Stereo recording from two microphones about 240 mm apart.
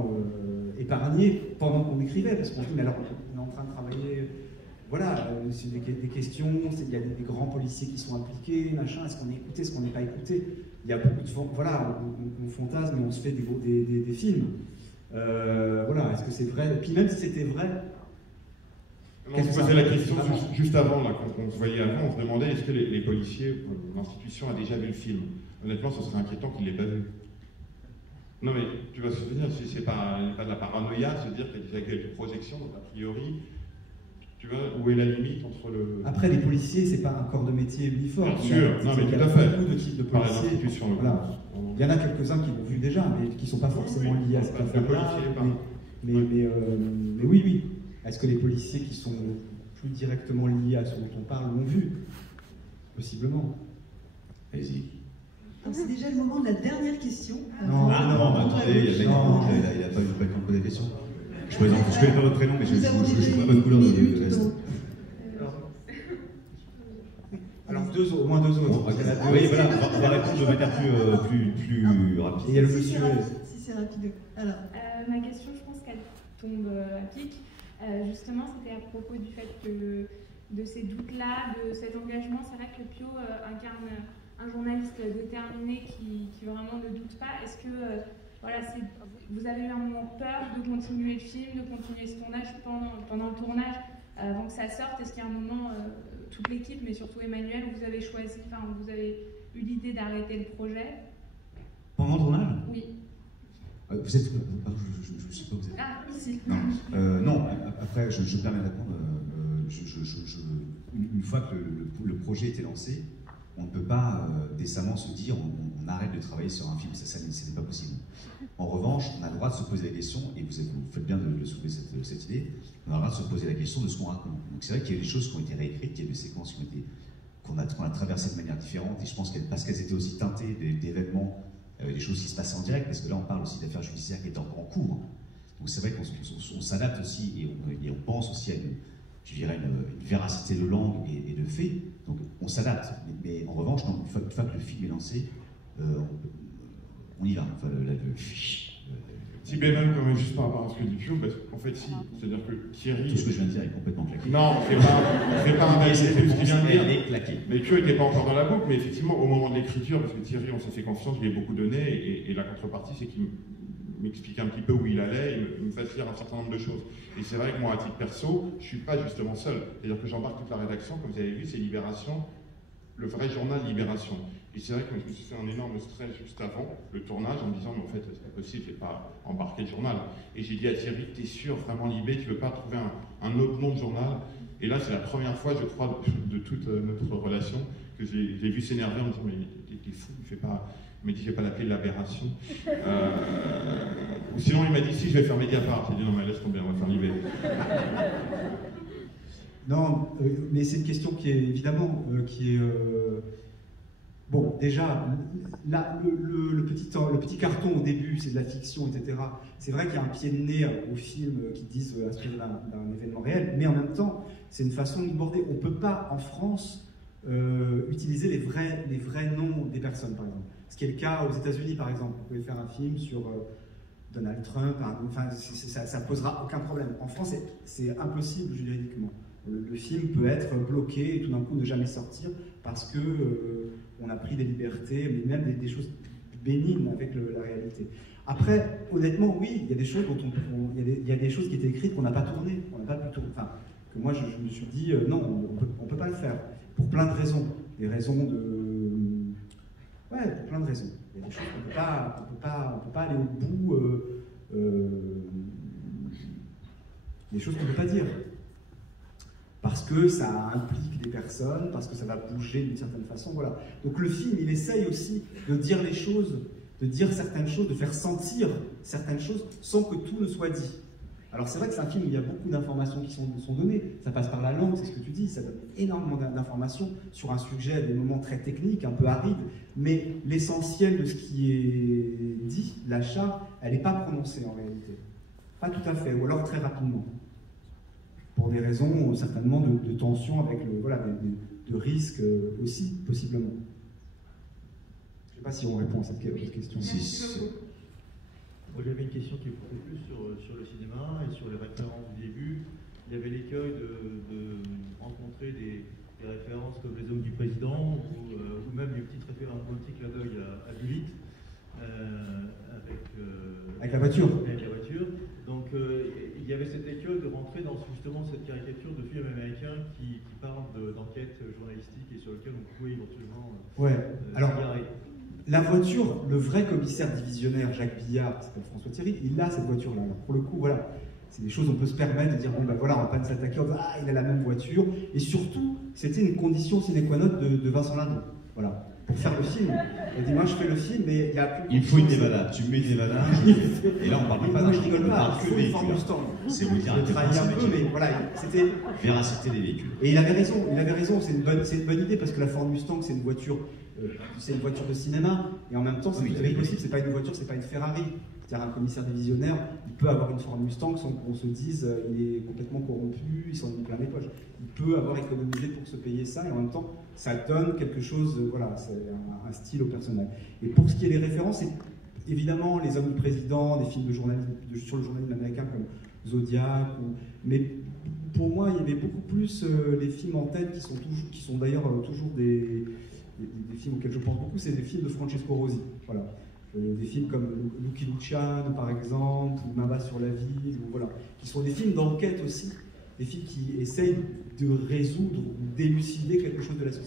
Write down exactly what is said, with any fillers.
euh, épargné pendant qu'on écrivait, parce qu'on dit, mais alors, on est en train de travailler, voilà, euh, c'est des, des questions, il y a des, des grands policiers qui sont impliqués, machin, est-ce qu'on est écouté, est-ce qu'on n'est pas écouté? Il y a beaucoup de, voilà, on, on, on fantasme et on se fait des, des, des, des films. Euh, voilà, est-ce que c'est vrai? Puis même si c'était vrai... On se posait la question juste, juste avant, là, quand on se voyait avant, on se demandait est-ce que les, les policiers, l'institution a déjà vu le film? Honnêtement, ce serait inquiétant qu'ils ne l'aient pas vu. Non mais, tu vas se souvenir, c'est pas, pas de la paranoïa de se dire qu'il y a quelques projections, donc a priori, tu vois, où est la limite entre le... Après, les policiers, c'est pas un corps de métier uniforme. Bien sûr, non mais tout à fait. Il y a beaucoup de types de policiers. Voilà. Il y en a quelques-uns qui l'ont vu déjà, mais qui ne sont pas forcément liés à cette affaire-là. Mais, mais, mais, euh, mais oui, oui. Est-ce que les policiers qui sont plus directement liés à ce dont on parle l'ont vu? Possiblement. Allez-y. C'est déjà le moment de la dernière question. Non, ah, non, non, attendez, il n'y a, a, a pas eu pas compris la question. Je ne connais pas votre prénom, mais je ne sais pas votre couleur de, de veste. Alors, deux, au moins deux autres. Bon, okay. Oui, voilà, on va répondre de manière plus, euh, plus, plus rapide. Et il y a le si monsieur. Si c'est rapide. Alors. Euh, ma question, je pense qu'elle tombe à pic. Euh, justement, c'était à propos du fait que de ces doutes-là, de cet engagement, c'est vrai que Pio euh, incarne un journaliste déterminé qui, qui vraiment ne doute pas. Est-ce que euh, voilà, vous avez eu un moment peur de continuer le film, de continuer ce tournage pendant, pendant le tournage, euh, avant que ça sorte? Est-ce qu'il y a un moment, euh, toute l'équipe, mais surtout Emmanuel, où vous avez choisi, enfin, vous avez eu l'idée d'arrêter le projet? Pendant le tournage? Oui. Vous êtes... Pardon, je ne sais pas où vous êtes. Ah, ici. Non, euh, non après, je, je me permets de répondre. Euh, je, je, je, je, une, une fois que le, le, le projet était lancé, on ne peut pas euh, décemment se dire on, on arrête de travailler sur un film. Ça, ça, ça n'est pas possible. En revanche, on a le droit de se poser la question, et vous, êtes, vous faites bien de, de soulever cette, cette idée, on a le droit de se poser la question de ce qu'on raconte. Donc c'est vrai qu'il y a des choses qui ont été réécrites, qu'il y a des séquences qui ont été, qu'on a, qu'on a traversées de manière différente, et je pense qu'elles, parce qu'elles étaient aussi teintées d'événements, Euh, des choses qui se passent en direct, parce que là on parle aussi d'affaires judiciaires qui étaient encore en cours. Donc c'est vrai qu'on on, on s'adapte aussi et on, et on pense aussi à une, je dirais une, une véracité de langue et, et de faits. Donc on s'adapte. Mais, mais en revanche, quand, une, fois, une fois que le film est lancé, euh, on, on y va. Enfin, le, le, le, si bémol quand même juste par rapport à ce que dit Pio, parce qu'en fait si, c'est-à-dire que Thierry... Tout ce que je viens de dire est complètement claqué. Non, c'est pas, c'est pas un avis, c'est ce qu'il vient de dire. Claqué. Mais Pio n'était pas encore dans la boucle, mais effectivement au moment de l'écriture, parce que Thierry on s'est fait confiance, je lui ai beaucoup donné, et, et la contrepartie c'est qu'il m'explique un petit peu où il allait, il me, il me fait lire un certain nombre de choses. Et c'est vrai que moi à titre perso, je suis pas justement seul. C'est-à-dire que j'embarque toute la rédaction, comme vous avez vu, c'est Libération, le vrai journal Libération. Et c'est vrai que je me suis fait un énorme stress juste avant le tournage en me disant mais en fait c'est pas possible, je vais pas embarquer le journal. Et j'ai dit à Thierry, t'es sûr vraiment Libé, tu veux pas trouver un, un autre nom de journal? Et là c'est la première fois je crois de, de toute notre relation que j'ai vu s'énerver en me disant mais t'es fou, il fait pas... il m'a dit je vais pas l'appeler l'Aberration. Euh... Ou sinon il m'a dit si je vais faire Mediapart. J'ai dit non mais laisse tomber, on va faire Libé. Non, euh, mais c'est une question qui est évidemment euh, qui est euh... Bon, déjà, là, le, le, le, petit, le petit carton au début, c'est de la fiction, et cetera. C'est vrai qu'il y a un pied de nez au film qui disent euh, inspiré d'un événement réel, mais en même temps, c'est une façon de border. On ne peut pas, en France, euh, utiliser les vrais, les vrais noms des personnes, par exemple. Ce qui est le cas aux États-Unis, par exemple. Vous pouvez faire un film sur euh, Donald Trump, enfin, ça ne posera aucun problème. En France, c'est impossible juridiquement. Le, le film peut être bloqué et tout d'un coup ne jamais sortir parce que euh, on a pris des libertés, mais même des, des choses bénignes avec le, la réalité. Après, honnêtement, oui, il y a des choses dont on, il y a des, il y a des choses qui étaient écrites qu'on n'a pas tournées, on n'a pas pu tourner. Enfin, que moi je, je me suis dit euh, non, on peut, on peut pas le faire pour plein de raisons, des raisons de, ouais, pour plein de raisons. Il y a des choses qu'on peut pas, on peut pas, on peut pas aller au bout, euh, euh, des choses qu'on peut pas dire. Parce que ça implique des personnes, parce que ça va bouger d'une certaine façon, voilà. Donc le film, il essaye aussi de dire les choses, de dire certaines choses, de faire sentir certaines choses sans que tout ne soit dit. Alors c'est vrai que c'est un film où il y a beaucoup d'informations qui sont, sont données, ça passe par la langue, c'est ce que tu dis, ça donne énormément d'informations sur un sujet à des moments très techniques, un peu arides, mais l'essentiel de ce qui est dit, la charte, elle n'est pas prononcée en réalité. Pas tout à fait, ou alors très rapidement. Pour des raisons certainement de, de tension avec le, voilà, de, de, de risque aussi, possiblement. Je ne sais pas si on répond à cette question. Si. Moi j'avais une question qui est beaucoup plus sur, sur le cinéma et sur les références du début. Il y avait l'écueil de, de rencontrer des, des références comme Les Hommes du Président ou, euh, ou même les petites références, un petit clin d'œil à, à Bullitt. Euh, avec, euh, avec la voiture. Avec la voiture. Donc euh, il y avait cette écueil de rentrer dans justement cette caricature de film américain qui, qui parle d'enquête journalistique et sur lequel on pouvait éventuellement euh, ouais. euh, Alors, la voiture, le vrai commissaire divisionnaire Jacques Billard, c'est François Thierry, il a cette voiture-là. Pour le coup, voilà, c'est des choses on peut se permettre de dire bon ben voilà, on va pas s'attaquer, ah il a la même voiture. Et surtout, c'était une condition sine qua non de, de Vincent Lindon. Voilà. Pour faire le film. Il a dit, moi je fais le film, mais il y a plus... Il faut une Nevada, tu mets une Nevada, et là on parle pas d'un je rigole pas, que des véhicules. C'est vous dire, je trahis un peu, mais voilà, c'était... Véracité des véhicules. Et il avait raison, il avait raison, c'est une bonne, c'est une bonne idée, parce que la Ford Mustang, c'est une voiture, euh, c'est une voiture de cinéma, et en même temps, c'est oui, tout à fait possible, c'est pas une voiture, c'est pas une Ferrari. C'est-à-dire un commissaire divisionnaire, il peut avoir une Ford Mustang sans qu'on se dise euh, il est complètement corrompu, il s'en est plein les poches. Il peut avoir économisé pour se payer ça, et en même temps, ça donne quelque chose, euh, voilà, c'est un, un style au personnel. Et pour ce qui est des références, c'est évidemment Les Hommes du Président, des films de journalisme, de, sur le journalisme américain comme Zodiac, ou, mais pour moi, il y avait beaucoup plus euh, les films en tête qui sont, toujours, qui sont d'ailleurs euh, toujours des, des, des films auxquels je pense beaucoup, c'est des films de Francesco Rosi. Voilà. Euh, des films comme Lucky Luciano par exemple, ou Main sur la ville, ou, voilà, qui sont des films d'enquête aussi, des films qui essayent de résoudre ou d'élucider quelque chose de la société.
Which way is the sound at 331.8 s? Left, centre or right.
Left.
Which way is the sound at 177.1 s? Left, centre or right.
Left.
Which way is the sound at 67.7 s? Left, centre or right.
Left.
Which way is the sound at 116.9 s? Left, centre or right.
Left.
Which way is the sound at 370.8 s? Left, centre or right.
Left.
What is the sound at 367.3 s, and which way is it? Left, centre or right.
A man's voice, left.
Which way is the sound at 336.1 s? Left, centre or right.
Left.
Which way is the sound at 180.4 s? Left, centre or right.
Left.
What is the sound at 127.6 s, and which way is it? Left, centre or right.
A man's voice, left.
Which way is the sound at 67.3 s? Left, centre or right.
Left.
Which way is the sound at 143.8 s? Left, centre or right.
Left.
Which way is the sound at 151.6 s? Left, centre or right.
Left.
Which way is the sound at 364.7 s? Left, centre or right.
Left.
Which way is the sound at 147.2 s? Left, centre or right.
Left.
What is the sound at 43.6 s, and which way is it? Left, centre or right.
A man's voice, left.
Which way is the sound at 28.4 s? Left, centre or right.
Left.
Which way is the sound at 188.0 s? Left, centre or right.
Left.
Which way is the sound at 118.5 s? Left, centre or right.
Left.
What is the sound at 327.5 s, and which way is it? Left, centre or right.
A man's voice, left.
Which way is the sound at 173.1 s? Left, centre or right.
Left.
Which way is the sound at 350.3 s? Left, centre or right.
Left.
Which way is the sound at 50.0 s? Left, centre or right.
Left.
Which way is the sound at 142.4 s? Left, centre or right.
Left.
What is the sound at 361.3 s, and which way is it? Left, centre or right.
A man's voice, left.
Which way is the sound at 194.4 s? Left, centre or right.
Left.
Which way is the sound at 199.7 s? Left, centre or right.
Left.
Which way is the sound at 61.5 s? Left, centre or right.
Left.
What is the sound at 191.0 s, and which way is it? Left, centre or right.
A man's voice, left.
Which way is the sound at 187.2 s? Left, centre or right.
Left.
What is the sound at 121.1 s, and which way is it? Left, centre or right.
A man's voice, left.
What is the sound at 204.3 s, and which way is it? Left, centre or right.
A man's voice, left.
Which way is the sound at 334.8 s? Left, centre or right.
Left.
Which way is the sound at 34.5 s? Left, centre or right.
Left.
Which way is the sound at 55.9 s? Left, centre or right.
Left.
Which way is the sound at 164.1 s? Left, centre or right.
Left.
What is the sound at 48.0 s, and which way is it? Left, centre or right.
A man's voice, left.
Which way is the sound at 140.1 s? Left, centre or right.
Left.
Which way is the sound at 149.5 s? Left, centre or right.
Left.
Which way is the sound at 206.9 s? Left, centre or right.
Left.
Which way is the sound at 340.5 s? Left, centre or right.
Left.